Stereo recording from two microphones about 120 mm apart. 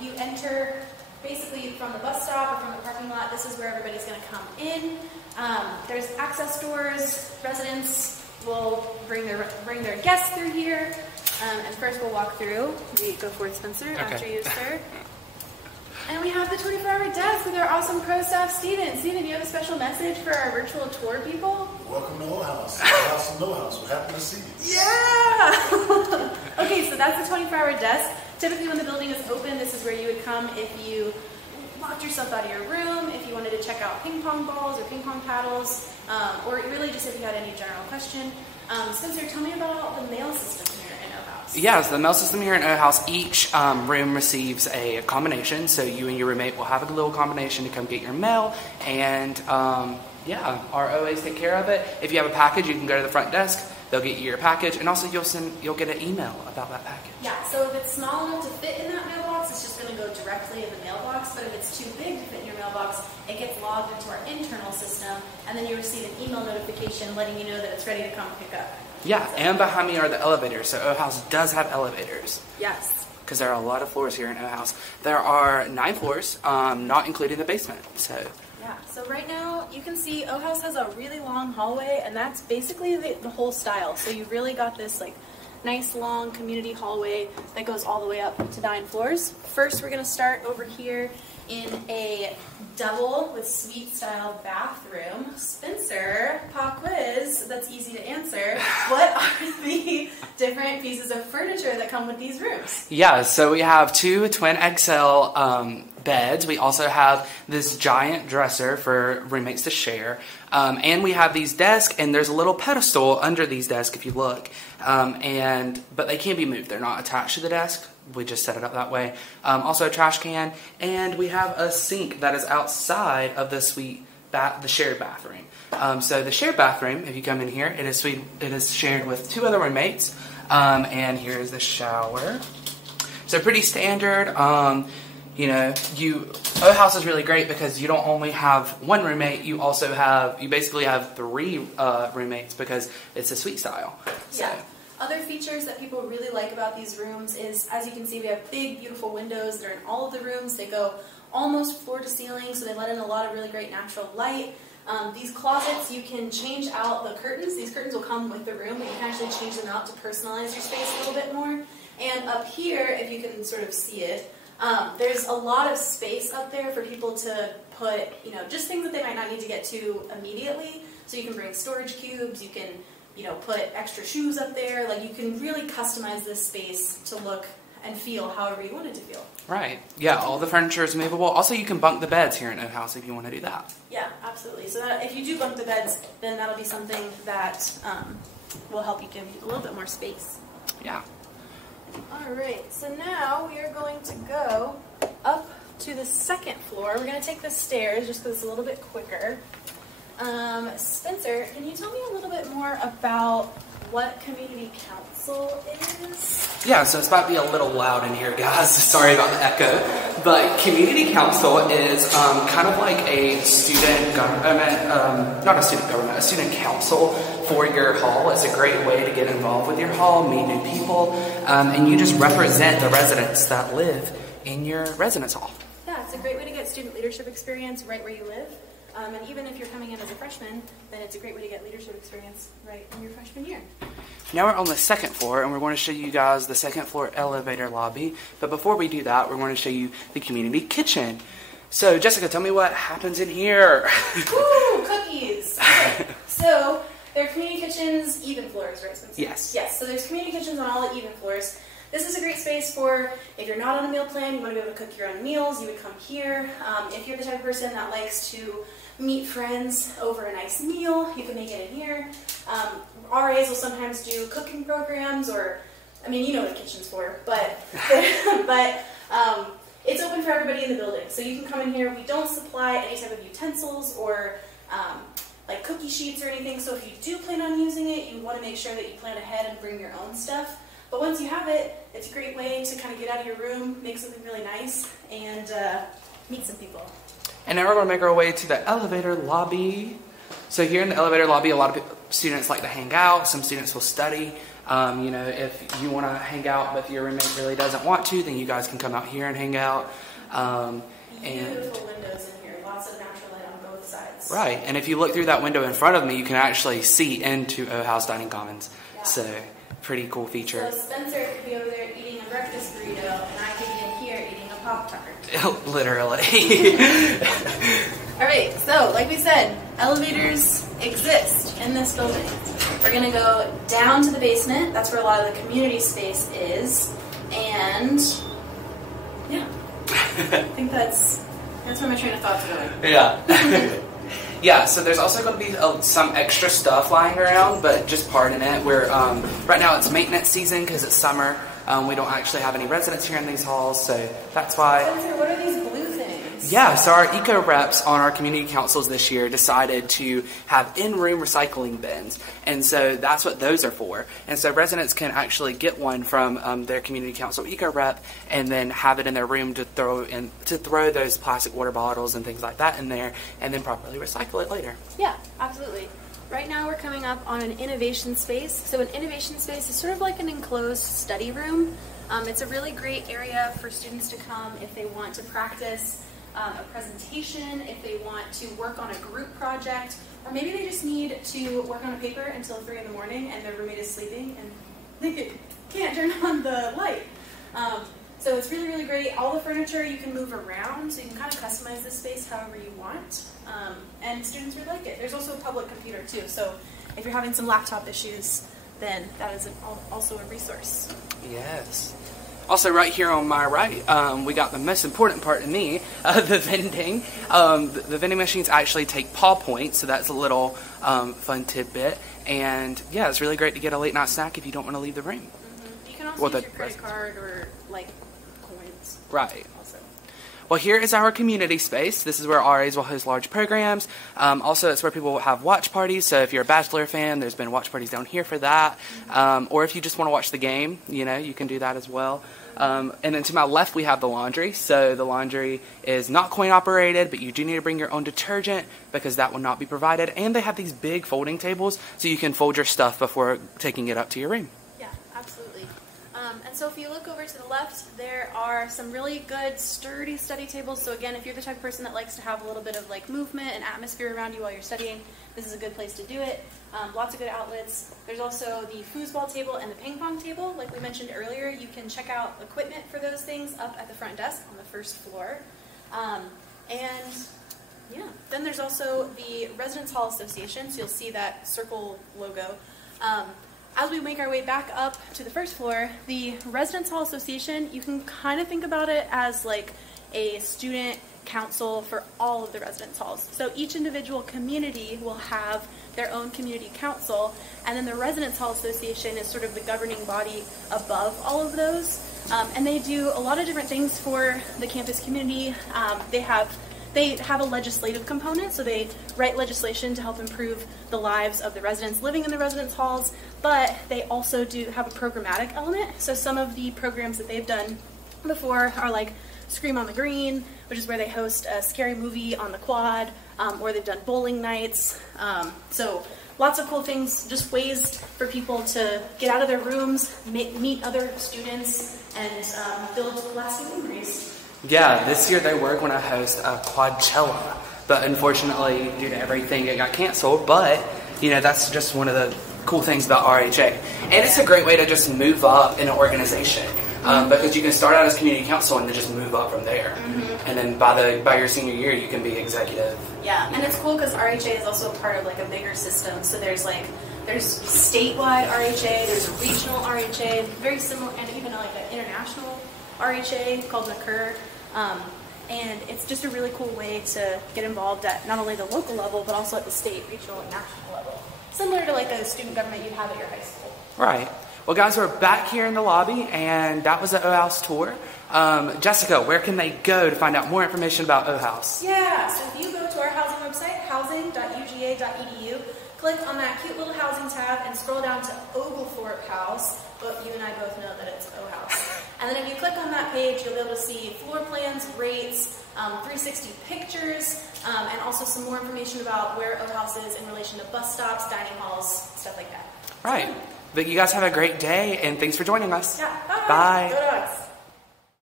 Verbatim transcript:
You enter basically from the bus stop or from the parking lot. This is where everybody's going to come in. Um, there's access doors. Residents will bring their bring their guests through here. Um, and first we'll walk through. We go forward, Spencer, okay. After you, sir. And we have the twenty-four hour desk with our awesome pro staff, Steven. Steven, you have a special message for our virtual tour people? Welcome to Old House. Old House and No House. We're happy to see you. Yeah! Okay, so that's the twenty-four hour desk. Typically when the building is open, this is where you would come if you locked yourself out of your room, if you wanted to check out ping pong balls or ping pong paddles, um, or really just if you had any general question. Um, Spencer, tell me about the mail system here in O House. Yeah, so the mail system here in O House, each um, room receives a combination, so you and your roommate will have a little combination to come get your mail, and um, yeah, our O As take care of it. If you have a package, you can go to the front desk. They'll get you your package, and also you'll send you'll get an email about that package. Yeah, so if it's small enough to fit in that mailbox, it's just going to go directly in the mailbox. But if it's too big to fit in your mailbox, it gets logged into our internal system, and then you receive an email notification letting you know that it's ready to come pick up. Yeah, so. And behind me are the elevators. So O House does have elevators. Yes. Because there are a lot of floors here in O House. There are nine floors, um, not including the basement. So. Yeah, so right now you can see O House has a really long hallway, and that's basically the, the whole style. So you really got this like nice long community hallway that goes all the way up to nine floors. First, we're going to start over here in a double with suite style bathroom. Spencer, pop quiz, that's easy to answer. What are the different pieces of furniture that come with these rooms? Yeah, so we have two twin X L um, beds. We also have this giant dresser for roommates to share. Um, and we have these desks, and there's a little pedestal under these desks if you look. Um, and but they can't be moved. They're not attached to the desk. We just set it up that way. Um, also a trash can, and we have a sink that is outside of the suite, ba the shared bathroom. Um, so the shared bathroom, if you come in here, it is suite, it is shared with two other roommates. Um, and here is the shower. So pretty standard. Um, You know, you O House is really great because you don't only have one roommate, you also have, you basically have three uh, roommates because it's a suite style. So. Yeah. Other features that people really like about these rooms is, as you can see, we have big, beautiful windows that are in all of the rooms. They go almost floor to ceiling, so they let in a lot of really great natural light. Um, these closets, you can change out the curtains. These curtains will come with the room, but you can actually change them out to personalize your space a little bit more. And up here, if you can sort of see it, Um, there's a lot of space up there for people to put, you know, just things that they might not need to get to immediately. So you can bring storage cubes, you can, you know, put extra shoes up there. Like, you can really customize this space to look and feel however you want it to feel. Right. Yeah, all the furniture is movable. Also, you can bunk the beds here in O House if you want to do that. Yeah, absolutely. So that, if you do bunk the beds, then that'll be something that um, will help you give you a little bit more space. Yeah. All right. So now we are going to go up to the second floor. We're going to take the stairs just because it's a little bit quicker. Um, Spencer, can you tell me a little bit more about what community council is? Yeah, so it's about to be a little loud in here, guys. Sorry about the echo. But community council is um, kind of like a student government, um, not a student government, a student council for your hall. It's a great way to get involved with your hall, meet new people, um, and you just represent the residents that live in your residence hall. Yeah, it's a great way to get student leadership experience right where you live. Um, and even if you're coming in as a freshman, then it's a great way to get leadership experience right in your freshman year. Now we're on the second floor, and we're going to show you guys the second floor elevator lobby. But before we do that, we're going to show you the community kitchen. So, Jessica, tell me what happens in here. Woo, cookies! Okay. So, there are community kitchens, even floors, right, Spencer? Yes. Yes, so there's community kitchens on all the even floors. This is a great space for, if you're not on a meal plan, you want to be able to cook your own meals, you would come here. Um, if you're the type of person that likes to meet friends over a nice meal, you can make it in here. Um, R As will sometimes do cooking programs, or, I mean, you know what a kitchen's for, but, but um, it's open for everybody in the building. So you can come in here. We don't supply any type of utensils or um, like cookie sheets or anything, so if you do plan on using it, you want to make sure that you plan ahead and bring your own stuff. But once you have it, it's a great way to kind of get out of your room, make something really nice, and uh, meet some people. And now we're going to make our way to the elevator lobby. So here in the elevator lobby, a lot of people, students like to hang out. Some students will study. Um, you know, if you want to hang out but your roommate really doesn't want to, then you guys can come out here and hang out. Um, and Beautiful windows in here, lots of natural on both sides. Right, and if you look through that window in front of me, you can actually see into O House Dining Commons. Yeah. So, pretty could, cool feature. So Spencer could be over there eating a breakfast burrito, and I could be in here eating a Pop-Tart. Literally. Alright, so like we said, elevators exist in this building. We're going to go down to the basement. That's where a lot of the community space is. And, yeah, I think that's that's where my train of thoughts are going. Yeah. Yeah, so there's also going to be uh, some extra stuff lying around, but just pardon it. We're, um, right now it's maintenance season because it's summer. Um, we don't actually have any residents here in these halls, so that's why. Spencer, what are these blue things? Yeah, so our eco reps on our community councils this year decided to have in-room recycling bins, and so that's what those are for. And so residents can actually get one from um, their community council eco rep, and then have it in their room to throw in to throw those plastic water bottles and things like that in there, and then properly recycle it later. Yeah, absolutely. Right now we're coming up on an innovation space. So an innovation space is sort of like an enclosed study room. Um, it's a really great area for students to come if they want to practice um, a presentation, if they want to work on a group project, or maybe they just need to work on a paper until three in the morning and their roommate is sleeping and they can't turn on the light. Um, so it's really, really great. All the furniture you can move around, so you can kind of customize this space however you want. Um, and students really like it. There's also a public computer too, so if you're having some laptop issues, then that is an, also a resource. Yes. Also, right here on my right, um, we got the most important part to me, uh, the vending. Um, the, the vending machines actually take paw points, so that's a little um, fun tidbit. And yeah, it's really great to get a late night snack if you don't want to leave the room. Mm-hmm. You can also well, use your credit card or like coins. Right. Also. Well, here is our community space. This is where R As will host large programs. Um, also, it's where people will have watch parties. So if you're a Bachelor fan, there's been watch parties down here for that. Um, or if you just want to watch the game, you know, you can do that as well. Um, and then to my left, we have the laundry. So the laundry is not coin operated, but you do need to bring your own detergent because that will not be provided. And they have these big folding tables so you can fold your stuff before taking it up to your room. Yeah, absolutely. Um, and so if you look over to the left, there are some really good sturdy study tables. So again, if you're the type of person that likes to have a little bit of like movement and atmosphere around you while you're studying, this is a good place to do it. Um, lots of good outlets. There's also the foosball table and the ping pong table. Like we mentioned earlier, you can check out equipment for those things up at the front desk on the first floor. Um, and yeah, then there's also the Residence Hall Association. So you'll see that circle logo. Um, As we make our way back up to the first floor, the Residence Hall Association, you can kind of think about it as like a student council for all of the residence halls. So each individual community will have their own community council, and then the Residence Hall Association is sort of the governing body above all of those. Um, and they do a lot of different things for the campus community. Um, they have They have a legislative component, so they write legislation to help improve the lives of the residents living in the residence halls, but they also do have a programmatic element. So some of the programs that they've done before are like Scream on the Green, which is where they host a scary movie on the quad, um, or they've done bowling nights. Um, so lots of cool things, just ways for people to get out of their rooms, meet other students, and um, build lasting memories. Yeah, this year they were going to host a Quadcella, but unfortunately, due to everything, it got canceled. But, you know, that's just one of the cool things about R H A. And it's a great way to just move up in an organization, um, because you can start out as community council and then just move up from there. Mm-hmm. And then by the by your senior year, you can be executive. Yeah, and it's cool because R H A is also part of like a bigger system. So there's like, there's statewide R H A, there's a regional R H A, very similar, and even like an international R H A called NACUR, um, and it's just a really cool way to get involved at not only the local level, but also at the state, regional, and national level. Similar to like a student government you'd have at your high school. Right. Well, guys, we're back here in the lobby, and that was the O House tour. Um, Jessica, where can they go to find out more information about O House? Yeah, so if you go to our housing website, housing dot U G A dot E D U, click on that cute little housing tab and scroll down to Oglethorpe House, but you and I both know that it's O House. And then if you click on that page, you'll be able to see floor plans, rates, um, three sixty pictures, um, and also some more information about where O House is in relation to bus stops, dining halls, stuff like that. Right. But you guys have a great day, and thanks for joining us. Yeah. Bye. Bye. Go Dogs.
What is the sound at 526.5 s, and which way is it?
A man's voice, 25° left (ahead or behind).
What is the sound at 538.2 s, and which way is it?
Speech, 15° left (ahead or behind).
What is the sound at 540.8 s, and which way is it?
A man's voice, 20° left (ahead or behind).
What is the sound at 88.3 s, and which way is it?
A woman's voice, 20° right (ahead or behind).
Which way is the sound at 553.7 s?
15° right (ahead or behind).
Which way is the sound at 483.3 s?
Centre (ahead or behind).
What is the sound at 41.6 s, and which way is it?
A woman's voice, 10° left (ahead or behind).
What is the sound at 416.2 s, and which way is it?
A man's voice, 15° left (ahead or behind).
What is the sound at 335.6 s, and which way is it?
Speech, 10° left (ahead or behind).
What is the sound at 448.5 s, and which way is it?
A woman's voice, 5° right (ahead or behind).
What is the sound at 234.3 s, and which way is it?
A man's voice, 5° left (ahead or behind).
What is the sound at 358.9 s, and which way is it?
Speech, 20° left (ahead or behind).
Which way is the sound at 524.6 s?
20° left (ahead or behind).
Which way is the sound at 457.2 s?
10° right (ahead or behind).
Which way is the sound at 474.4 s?
5° right (ahead or behind).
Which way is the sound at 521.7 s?
Centre (ahead or behind).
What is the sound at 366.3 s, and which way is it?
A woman's voice, 5° right (ahead or behind).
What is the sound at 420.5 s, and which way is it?
A man's voice, 10° left (ahead or behind).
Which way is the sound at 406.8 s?
10° left (ahead or behind).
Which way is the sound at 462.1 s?
5° right (ahead or behind).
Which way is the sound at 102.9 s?
Centre (ahead or behind).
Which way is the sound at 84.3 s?
5° left (ahead or behind).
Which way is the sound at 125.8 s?
15° left (ahead or behind).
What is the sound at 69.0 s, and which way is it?
A man's voice, 5° left (ahead or behind).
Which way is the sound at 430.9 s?
10° left (ahead or behind).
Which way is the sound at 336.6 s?
25° left (ahead or behind).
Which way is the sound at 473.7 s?
20° right (ahead or behind).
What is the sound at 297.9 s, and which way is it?
A man's voice, 10° left (ahead or behind).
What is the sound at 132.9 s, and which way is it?
Speech, centre (ahead or behind).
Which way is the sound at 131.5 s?
15° right (ahead or behind).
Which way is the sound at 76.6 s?
20° left (ahead or behind).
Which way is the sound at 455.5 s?
Centre (ahead or behind).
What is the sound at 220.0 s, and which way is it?
A man's voice, 10° left (ahead or behind).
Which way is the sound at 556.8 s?
15° right (ahead or behind).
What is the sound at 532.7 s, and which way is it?
A man's voice, 20° left (ahead or behind).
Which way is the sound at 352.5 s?
20° left (ahead or behind).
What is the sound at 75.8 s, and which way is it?
Speech, 10° left (ahead or behind).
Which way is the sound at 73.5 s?
20° left (ahead or behind).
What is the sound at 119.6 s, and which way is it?
Speech, 5° left (ahead or behind).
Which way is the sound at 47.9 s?
5° left (ahead or behind).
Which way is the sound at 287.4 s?
Centre (ahead or behind).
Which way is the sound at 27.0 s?
15° right (ahead or behind).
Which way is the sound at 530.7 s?
5° left (ahead or behind).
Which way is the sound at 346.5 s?
15° left (ahead or behind).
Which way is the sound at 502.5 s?
Centre (ahead or behind).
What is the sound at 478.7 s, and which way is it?
A woman's voice, 5° right (ahead or behind).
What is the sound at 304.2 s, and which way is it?
A man's voice, centre (ahead or behind).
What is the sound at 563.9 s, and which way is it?
A man's voice, 15° left (ahead or behind).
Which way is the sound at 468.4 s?
25° right (ahead or behind).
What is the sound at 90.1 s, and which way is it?
Speech, centre (ahead or behind).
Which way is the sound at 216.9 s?
5° left (ahead or behind).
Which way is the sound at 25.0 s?
Centre (ahead or behind).